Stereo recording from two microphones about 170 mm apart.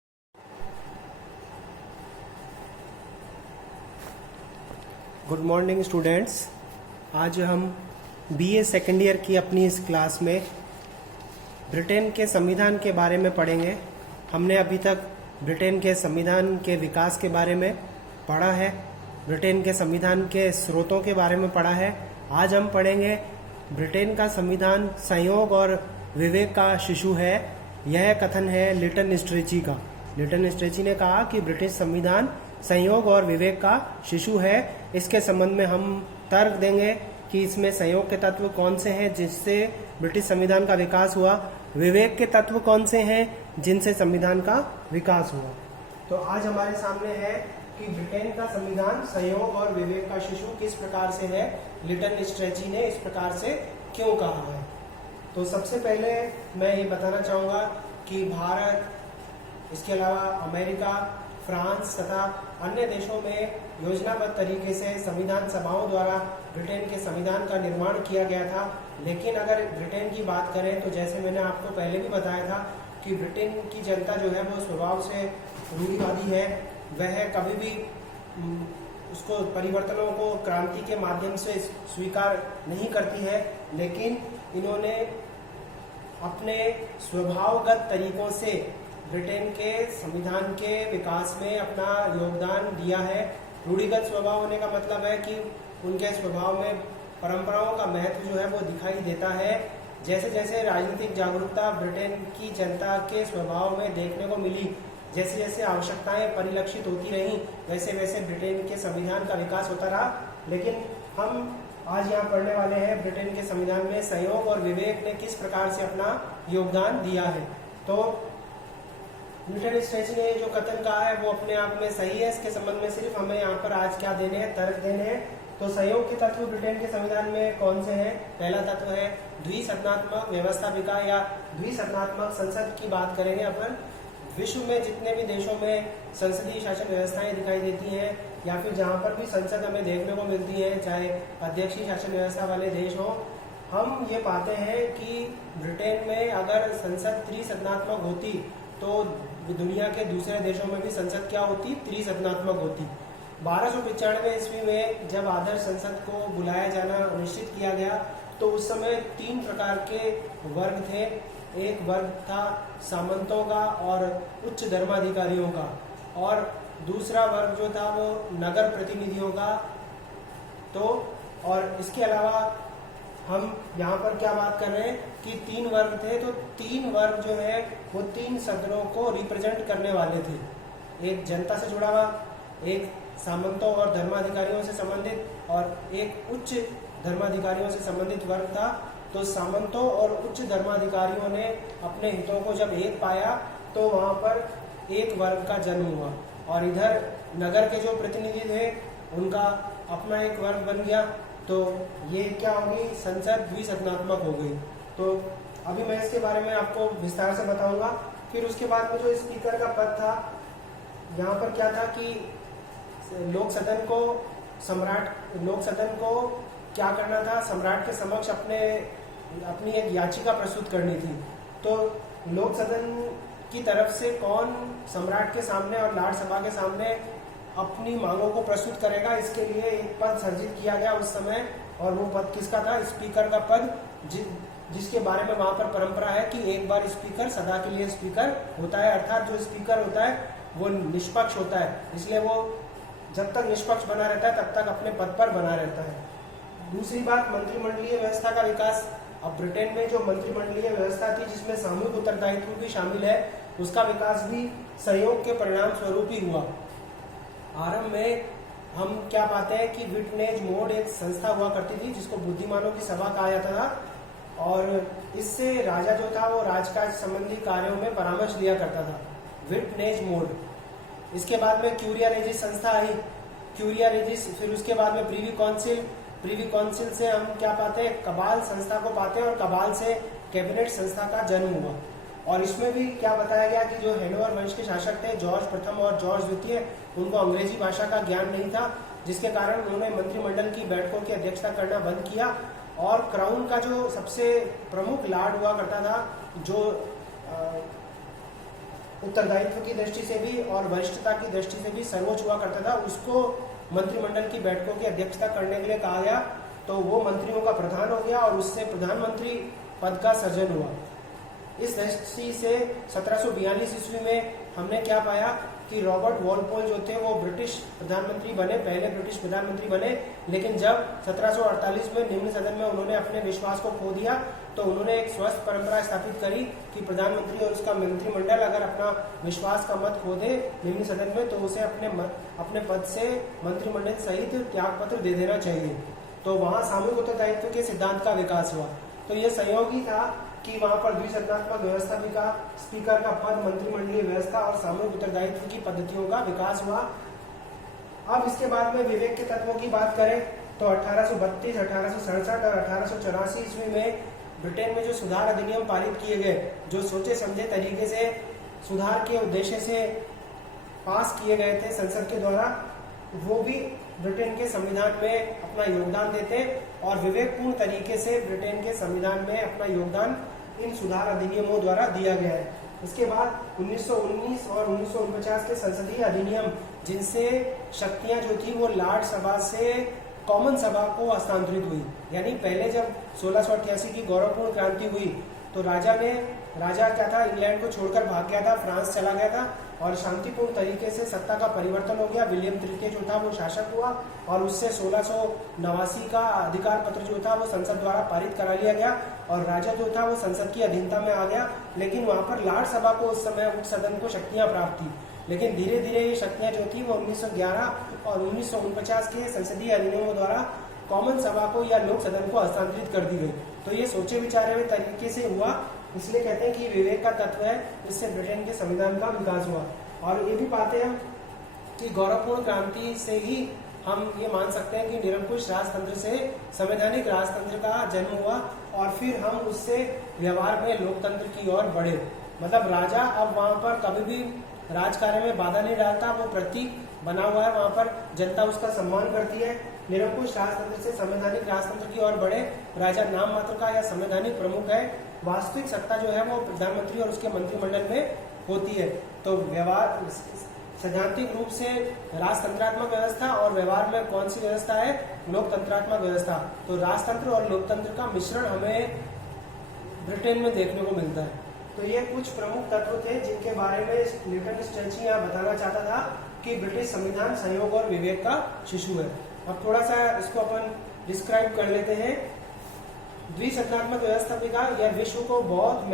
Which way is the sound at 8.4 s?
50° right (ahead or behind).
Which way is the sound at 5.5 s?
35° right (ahead or behind).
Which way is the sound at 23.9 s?
50° right (ahead or behind).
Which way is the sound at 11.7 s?
50° right (ahead or behind).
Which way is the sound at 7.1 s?
60° right (ahead or behind).